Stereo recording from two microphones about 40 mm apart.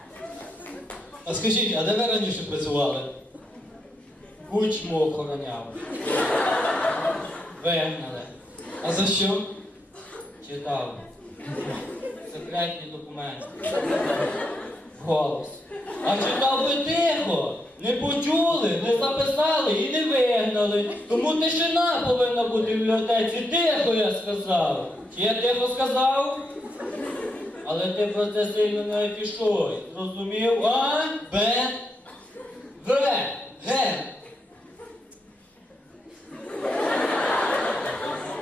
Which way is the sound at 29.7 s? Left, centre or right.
Right.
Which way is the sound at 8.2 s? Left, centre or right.
Left.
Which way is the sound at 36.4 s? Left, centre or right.
Left.